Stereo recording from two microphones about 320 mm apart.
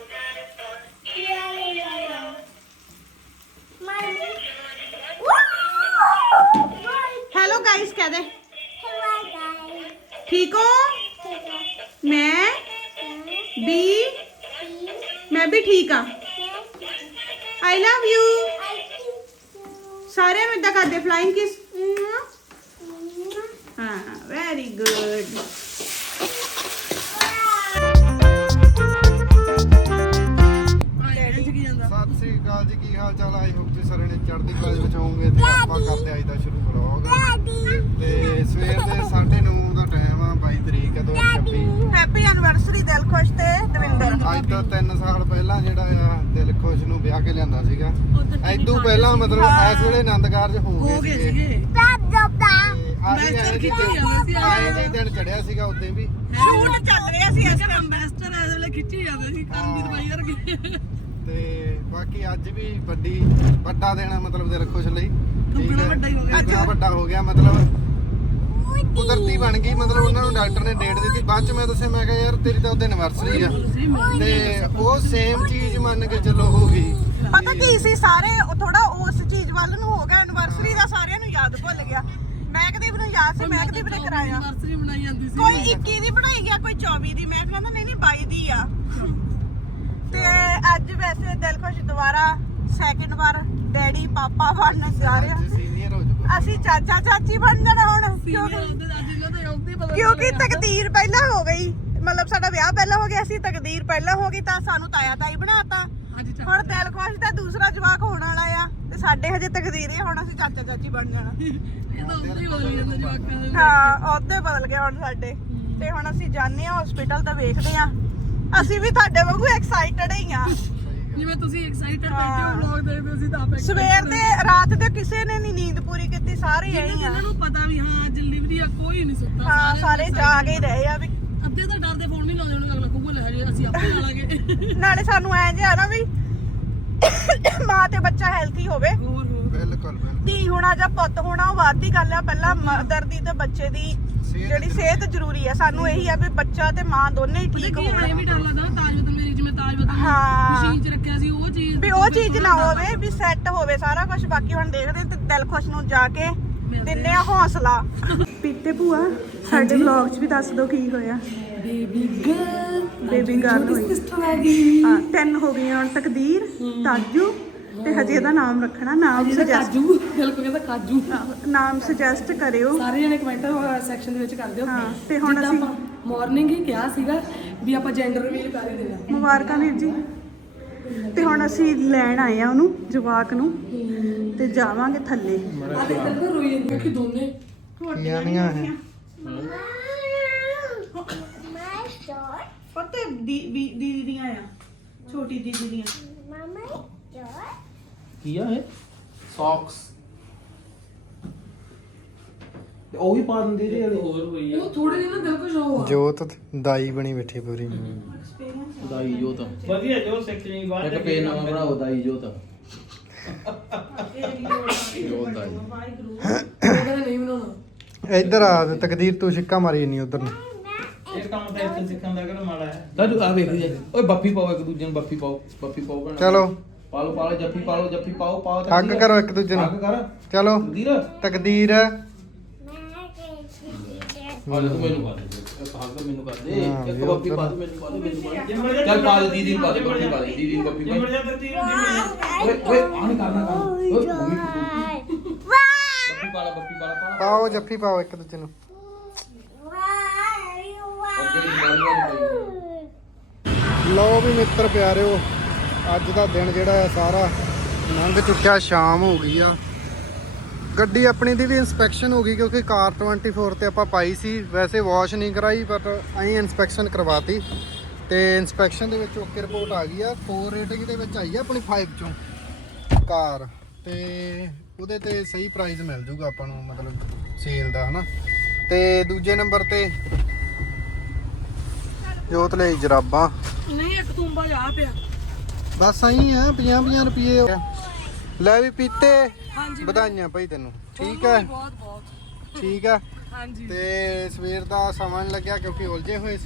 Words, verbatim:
hello guys कह दे ठीक हो मैं भी मैं भी ठीक हाँ आई लव यू सारे में इदा कर दे फ्लाइंग किस हाँ वेरी गुड सत श्री अकाल जी की हाल चाल आई होप जी सारे ने चढ़दी कला विच होवोगे ते आपां करदे अज दा शुरू व्लॉग ते सवेर दे साढ़े नौ दा टाइम आ बाईस तरीक है दो हज़ार छब्बीस हैप्पी एनिवर्सरी दिल खुश ते दविंदर अज तो तीन साल पहला जेड़ा आ दिल खुश नु ब्याह के लियांदा सीगा ऐदू पहला मतलब इस वेले आनंद कारज हो गए सीगे आज जी दिन चढ़िया सीगा उदे भी शूट चल रिया सी अस एम्बेसडर इस वेले खिੱਚੀ ਜਾਂਦੇ ਸੀ ਕਰਮਜੀਤ ਭਾਈ ਵਰਗੇ ਤੇ ਬਾਕੀ ਅੱਜ ਵੀ ਵੱਡੀ ਵੱਡਾ ਦੇਣਾ ਮਤਲਬ ਦਿਲ ਖੁਸ਼ ਲਈ ਦੁੱਗਣਾ ਵੱਡਾ ਹੀ ਹੋ ਗਿਆ ਦੁੱਗਣਾ ਵੱਡਾ ਹੋ ਗਿਆ ਮਤਲਬ ਕੁਦਰਤੀ ਬਣ ਗਈ ਮਤਲਬ ਉਹਨਾਂ ਨੂੰ ਡਾਕਟਰ ਨੇ ਡੇਟ ਦਿੱਤੀ ਬਾਅਦ ਚ ਮੈਂ ਦੱਸਿਆ ਮੈਂ ਕਿਹਾ ਯਾਰ ਤੇਰੀ ਤਾਂ ਉਹਦੇ ਐਨਵਰਸਰੀ ਆ ਤੇ ਉਹ ਸੇਮ ਚੀਜ਼ ਮੰਨ ਕੇ ਚੱਲੋ ਹੋ ਗਈ ਪਤਾ ਕੀ ਸੀ ਸਾਰੇ ਥੋੜਾ ਉਸ ਚੀਜ਼ ਵੱਲ ਨੂੰ ਹੋ ਗਿਆ ਐਨਵਰਸਰੀ ਦਾ ਸਾਰਿਆਂ ਨੂੰ ਯਾਦ ਭੁੱਲ ਗਿਆ ਮੈਕਦੀਪ ਨੂੰ ਯਾਦ ਸੀ ਮੈਕਦੀਪ ਨੇ ਕਰਾਇਆ ਐਨਵਰਸਰੀ ਬਣਾਈ ਜਾਂਦੀ ਸੀ ਕੋਈ ਇੱਕੀ ਦੀ ਬਣਾਈ ਗਿਆ ਕੋਈ ਚੌਵੀ ਦੀ ਮੈਂ ਕਹਿੰਦਾ ਨਹੀਂ ਨਹੀਂ ਬਾਈ ਦੀ ਆ ਤੇ ਅੱਜ ਵੈਸੇ ਦਿਲ ਖੁਸ਼ ਦੁਬਾਰਾ ਸੈਕਿੰਡ ਵਾਰ ਡੈਡੀ ਪਾਪਾ ਬਣਨ ਜਾ ਰਹੇ ਆ ਅਸੀਂ ਚਾਚਾ ਚਾਚੀ ਬਣ ਜਾਣਾ ਹੁਣ ਕਿਉਂਕਿ ਤਕਦੀਰ ਪਹਿਲਾਂ ਹੋ ਗਈ ਮਤਲਬ ਸਾਡਾ ਵਿਆਹ ਪਹਿਲਾਂ ਹੋ ਗਿਆ ਸੀ ਤਕਦੀਰ ਪਹਿਲਾਂ ਹੋ ਗਈ ਤਾਂ ਸਾਨੂੰ ਤਾਇਆ ਤਾਈ ਬਣਾਤਾ ਹੁਣ ਦਿਲ ਖੁਸ਼ ਤਾਂ ਦੂਸਰਾ ਜਵਾਕ ਹੋਣ ਵਾਲਾ ਆ ਤੇ ਸਾਡੇ ਹਜੇ ਤਕਦੀਰ ਹੀ ਹੁਣ ਅਸੀਂ ਚਾਚਾ ਚਾਚੀ ਬਣ ਜਾਣਾ ਹਾਂ ਉਹਦੇ ਬਦਲ ਗਏ ਹੁਣ ਸਾਡੇ ਤੇ ਹੁਣ ਅਸੀਂ ਜਾਂਦੇ ਆ ਹਸਪੀਟਲ ਤਾਂ ਵੇਖਦੇ ਆ ਅਸੀਂ ਵੀ ਤੁਹਾਡੇ ਵਾਂਗੂ ਐਕਸਾਈਟਡ ਹੀ ਆ ਜਿਵੇਂ ਤੁਸੀਂ ਐਕਸਾਈਟਡ ਬੈਠੇ ਹੋ ਵਲੌਗ ਦੇਖਦੇ ਅਸੀਂ ਤਾਂ ਆਪ ਸਵੇਰ ਦੇ ਰਾਤ ਦੇ ਕਿਸੇ ਨੇ ਨਹੀਂ ਨੀਂਦ ਪੂਰੀ ਕੀਤੀ ਸਾਰੇ ਐਂ ਹੀ ਆ ਇਹਨਾਂ ਨੂੰ ਪਤਾ ਵੀ ਹਾਂ ਡਿਲੀਵਰੀ ਆ ਕੋਈ ਨਹੀਂ ਸੁੱਤਾ ਹਾਂ ਸਾਰੇ ਜਾਗ ਹੀ ਰਹੇ ਆ ਵੀ ਅੱਧੇ ਤਾਂ ਡਰਦੇ ਫੋਨ ਨਹੀਂ ਲਾਉਂਦੇ ਉਹਨਾਂ ਅਗਲਾ ਕਹੂਗਾ ਲੈ ਹਜੇ ਅਸੀਂ ਆਪੇ ਲਾ ਲਾਂਗੇ ਨਾਲੇ ਸਾਨੂੰ ਐਂ ਜਿਹਾ ਨਾ ਵੀ ਮਾਂ ਤੇ ਬੱਚਾ ਹੈਲਥੀ ਹੋਵੇ ਬਿਲਕੁਲ ਧੀ ਹੋਣਾ ਜਾਂ ਪੁੱਤ ਹੋਣਾ ਉਹ ਬਾਅਦ ਦੀ ਗੱਲ ਆ ਪਹਿਲਾਂ ਮਦਰ ਦੀ ਤੇ ਬੱਚੇ ਦੀ ਜਿਹੜੀ ਸਿਹਤ ਜ਼ਰੂਰੀ ਹੈ ਸਾਨੂੰ ਇਹੀ ਆ ਵੀ ਬੱਚਾ ਤੇ ਮਾਂ ਦੋਨੇ ਹੀ ਠੀਕ ਹੋਣ ਇਹ ਵੀ ਡਰ ਲੱਗਦਾ ਤਾਜ ਬਦਲ ਮੇਰੀ ਜਿਵੇਂ ਤਾਜ ਬਦਲ ਮਸ਼ੀਨ 'ਚ ਰੱਖਿਆ ਸੀ ਉਹ ਚੀਜ਼ ਵੀ ਉਹ ਚੀਜ਼ ਨਾ ਹੋਵੇ ਵੀ ਸੈੱਟ ਹੋਵੇ ਸਾਰਾ ਕੁਝ ਬਾਕੀ ਹੁਣ ਦੇਖਦੇ ਤੇ ਦਿਲ ਖੁਸ਼ ਨੂੰ ਜਾ ਕੇ ਦਿੰਨੇ ਆ ਹੌਸਲਾ ਪੀਤੇ ਭੂਆ ਸਾਡੇ ਵਲੌਗ 'ਚ ਵੀ ਦੱਸ ਦਿਓ ਕੀ ਹੋਇਆ ਬੇਬੀ ਗਰਲ ਬੇਬੀ ਗਰਲ ਹੋਈ ਹਾਂ ਤਿੰਨ ਹੋ ਗਈਆਂ ਹੁਣ ਤਕਦੀਰ ਤਾਜੂ ਤੇ ਹਜੇ ਇਹਦਾ ਨਾਮ ਰੱਖਣਾ ਨਾਮ ਸੁਜੈਸਟ ਕਾਜੂ ਦਿਲ ਕੋ ਕਹਿੰਦਾ ਕਾਜੂ ਨਾਮ ਸੁਜੈਸਟ ਕਰਿਓ ਸਾਰੇ ਜਣੇ ਕਮੈਂਟ ਸੈਕਸ਼ਨ ਦੇ ਵਿੱਚ ਕਰ ਦਿਓ ਹਾਂ ਤੇ ਹੁਣ ਅਸੀਂ ਮਾਰਨਿੰਗ ਹੀ ਕਿਹਾ ਸੀਗਾ ਵੀ ਆਪਾਂ ਜੈਂਡਰ ਰਿਵੀਲ ਕਰ ਹੀ ਦੇਣਾ ਮੁਬਾਰਕਾਂ ਵੀਰ ਜੀ ਤੇ ਹੁਣ ਅਸੀਂ ਲੈਣ ਆਏ ਆ ਉਹਨੂੰ ਜਵਾਕ ਨੂੰ ਤੇ ਜਾਵਾਂਗੇ ਥੱਲੇ ਆ ਦੇਖ ਤਾਂ ਰੋਈ ਜਾਂਦੀ ਕਿ ਦੋਨੇ ਤੁਹਾਡੀਆਂ ਹੈ ਪਤਾ ਦੀਦੀ ਦੀਆਂ ਆ ਛੋਟੀ ਦੀਦੀ ਦੀਆਂ ਮਾਮਾ किया है सॉक्स ਉਹੀ ਪਾ ਦਿੰਦੇ ਨੇ ਹੋਰ ਹੋਈ ਉਹ ਥੋੜੇ ਦਿਨ ਨਾ ਦਿਲ ਕੋ ਸ਼ੋ ਆ ਜੋਤ ਦਾਈ ਬਣੀ ਬੈਠੀ ਪੂਰੀ ਦਾਈ ਜੋਤ ਵਧੀਆ ਜੋ ਸਿੱਖ ਨਹੀਂ ਬਾਅਦ ਇੱਕ ਪੇਜ ਨਵਾਂ ਬਣਾਓ ਦਾਈ ਜੋਤ ਜੋਤ ਦਾਈ ਉਹਦਾ ਨਹੀਂ ਬਣਾਉਣਾ ਇੱਧਰ ਆ ਤਕਦੀਰ ਤੂੰ ਛਿੱਕਾ ਮਾਰੀ ਨਹੀਂ ਉਧਰ ਨੂੰ ਇਹ ਕੰਮ ਤਾਂ ਇੱਥੇ ਸਿੱਖਣ ਦਾ ਕਿਹੜਾ ਮਾੜਾ ਹੈ ਤੂੰ ਆ ਵੇਖ ਜਾ ਓਏ ਬੱਫੀ ਪਾਓ ਇੱਕ ਦੂਜੇ ਨੂੰ ਬੱਫੀ ਪਾਓ ਬੱਫੀ ਪਾਓ ਬਣਾ ਚਲੋ ਪਾਲੋ ਪਾਲੋ ਜੱਫੀ ਪਾਲੋ ਜੱਫੀ ਪਾਓ ਪਾਓ ਹੱਗ ਕਰੋ ਇੱਕ ਦੂਜੇ ਨੂੰ ਹੱਗ ਕਰ ਚਲੋ ਤਕਦੀਰ ਆ ਲੈ ਤੂੰ ਮੈਨੂੰ ਪਾ ਦੇ ਹੱਗ ਮੈਨੂੰ ਕਰ ਦੇ ਇੱਕ ਬੱਫੀ ਪਾ ਦੇ ਮੈਨੂੰ ਪਾ ਦੇ ਮੈਨੂੰ ਪਾ ਦੇ ਚੱਲ ਪਾ ਦੇ ਦੀਦੀ ਨੂੰ ਪਾ ਦੇ ਬੱਫੀ ਪਾ ਦੇ ਦੀਦੀ ਨੂੰ ਬੱਫੀ ਪਾ ਦੇ ਓਏ ਓਏ ਆ ਨਹੀਂ ਕਰਨਾ ਕਰ ਓਏ ਮੰਮੀ ਬੱਫੀ ਪਾ ਲਾ ਬੱਫੀ ਪਾ ਲਾ ਪਾਓ ਜੱਫੀ ਪਾਓ ਇੱਕ ਦੂਜੇ ਨੂੰ ਲਓ ਵੀ ਮਿੱਤਰ ਪਿਆਰਿਓ ਅੱਜ ਦਾ ਦਿਨ ਜਿਹੜਾ ਆ ਸਾਰਾ ਲੰਘ ਚੁੱਕਿਆ ਸ਼ਾਮ ਹੋ ਗਈ ਆ ਗੱਡੀ ਆਪਣੀ ਦੀ ਵੀ ਇਨਸਪੈਕਸ਼ਨ ਹੋ ਗਈ ਕਿਉਂਕਿ ਕਾਰ ਚੌਵੀ ਤੇ ਆਪਾਂ ਪਾਈ ਸੀ ਵੈਸੇ ਵਾਸ਼ ਨਹੀਂ ਕਰਾਈ ਬਟ ਅਸੀਂ ਇਨਸਪੈਕਸ਼ਨ ਕਰਵਾਤੀ ਤੇ ਇਨਸਪੈਕਸ਼ਨ ਦੇ ਵਿੱਚ ਓਕੇ ਰਿਪੋਰਟ ਆ ਗਈ ਆ ਫੋਰ ਰੇਟਿੰਗ ਦੇ ਵਿੱਚ ਆਈ ਆ ਆਪਣੀ ਫਾਈਵ ਚੋਂ ਕਾਰ ਤੇ ਉਹਦੇ ਤੇ ਸਹੀ ਪ੍ਰਾਈਸ ਮਿਲ ਜੂਗਾ ਆਪਾਂ ਨੂੰ ਮਤਲਬ ਸੇਲ ਦਾ ਹਨਾ ਤੇ ਦੂਜੇ ਨੰਬਰ ਤੇ ਜੋਤ ਲਈ ਜਰਾਬਾਂ ਨਹੀਂ ਇੱਕ ਤੁੰਬਾ ਜਾ ਪਿਆ ਬਸ ਆਈ ਆ ਪੰਜਾਹ ਪੰਜਾਹ ਰੁਪਏ ਲੈ ਵੀ ਪੀਤੇ ਵਧਾਈਆਂ ਭਾਈ ਤੈਨੂੰ ਠੀਕ ਹੈ ਬਹੁਤ ਬਹੁਤ ਠੀਕ ਹੈ ਹਾਂਜੀ ਤੇ ਸਵੇਰ ਦਾ ਸਮਾਂ ਲੱਗਿਆ ਕਿਉਂਕਿ ਉਲਝੇ ਹੋਏ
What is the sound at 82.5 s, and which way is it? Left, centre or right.
Vehicle, centre.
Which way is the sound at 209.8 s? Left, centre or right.
Centre.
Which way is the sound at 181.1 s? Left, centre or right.
Centre.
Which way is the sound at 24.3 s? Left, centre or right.
Centre.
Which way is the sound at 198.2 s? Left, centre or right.
Centre.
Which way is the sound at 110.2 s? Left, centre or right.
Centre.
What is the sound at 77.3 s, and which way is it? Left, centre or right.
Vehicle, centre.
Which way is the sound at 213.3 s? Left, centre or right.
Centre.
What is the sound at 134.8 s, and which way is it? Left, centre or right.
Speech, centre.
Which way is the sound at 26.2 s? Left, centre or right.
Centre.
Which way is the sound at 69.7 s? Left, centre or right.
Centre.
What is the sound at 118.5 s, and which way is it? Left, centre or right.
Speech, centre.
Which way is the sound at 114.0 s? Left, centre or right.
Centre.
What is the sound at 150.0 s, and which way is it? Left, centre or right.
Speech, centre.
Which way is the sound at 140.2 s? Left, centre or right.
Centre.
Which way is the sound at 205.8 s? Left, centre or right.
Centre.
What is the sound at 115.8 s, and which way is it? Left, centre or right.
Speech, centre.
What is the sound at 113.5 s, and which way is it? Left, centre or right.
Speech, centre.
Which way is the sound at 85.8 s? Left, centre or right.
Centre.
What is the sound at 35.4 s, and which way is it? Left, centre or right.
Vehicle, centre.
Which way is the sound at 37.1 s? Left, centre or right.
Centre.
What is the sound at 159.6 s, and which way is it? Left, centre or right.
A woman's voice, centre.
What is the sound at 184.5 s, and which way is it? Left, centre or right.
Speech, centre.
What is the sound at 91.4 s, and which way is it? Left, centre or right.
Vehicle, centre.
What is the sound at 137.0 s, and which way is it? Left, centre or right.
Speech, centre.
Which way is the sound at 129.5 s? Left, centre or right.
Centre.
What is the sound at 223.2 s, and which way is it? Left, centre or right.
Speech, centre.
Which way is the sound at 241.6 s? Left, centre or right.
Centre.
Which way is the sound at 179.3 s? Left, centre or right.
Centre.